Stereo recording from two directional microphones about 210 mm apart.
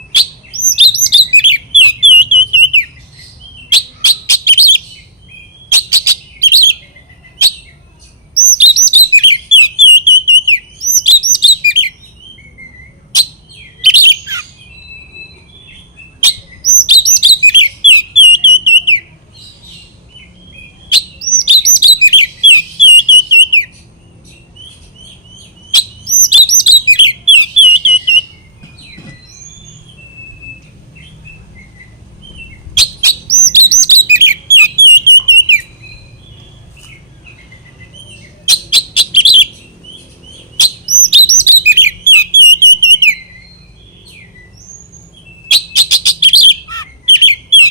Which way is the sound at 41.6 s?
10° right (ahead or behind).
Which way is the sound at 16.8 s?
20° left (ahead or behind).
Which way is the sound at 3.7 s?
15° left (ahead or behind).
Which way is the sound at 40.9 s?
35° left (ahead or behind).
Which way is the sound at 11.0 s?
20° left (ahead or behind).